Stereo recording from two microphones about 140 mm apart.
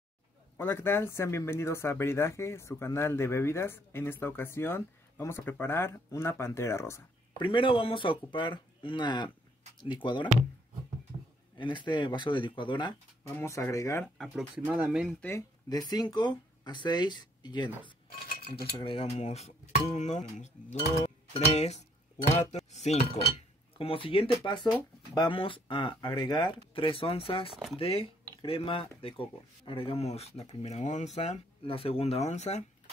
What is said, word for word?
Hola, ¿qué tal? Sean bienvenidos a Veridaje, su canal de bebidas. En esta ocasión vamos a preparar una pantera rosa. Primero vamos a ocupar una licuadora. En este vaso de licuadora vamos a agregar aproximadamente de cinco a seis hielos. Entonces agregamos uno, dos, tres, cuatro, cinco. Como siguiente paso vamos a agregar tres onzas de crema de coco. Agregamos la primera onza, la segunda onza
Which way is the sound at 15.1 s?
15° left (ahead or behind).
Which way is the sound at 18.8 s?
40° left (ahead or behind).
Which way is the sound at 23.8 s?
40° left (ahead or behind).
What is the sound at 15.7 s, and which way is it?
Speech, 30° left (ahead or behind).